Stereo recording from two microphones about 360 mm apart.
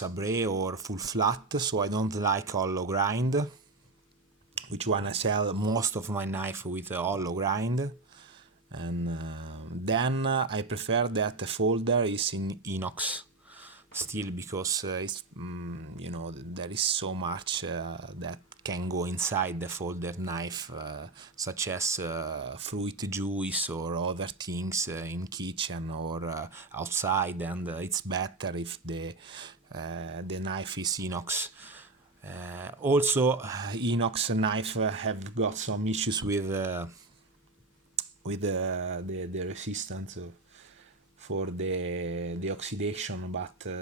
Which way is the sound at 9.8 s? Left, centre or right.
Centre.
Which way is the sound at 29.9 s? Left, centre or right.
Right.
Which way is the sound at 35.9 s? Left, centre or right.
Centre.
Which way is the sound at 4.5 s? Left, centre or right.
Centre.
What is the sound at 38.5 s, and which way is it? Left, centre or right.
Speech, right.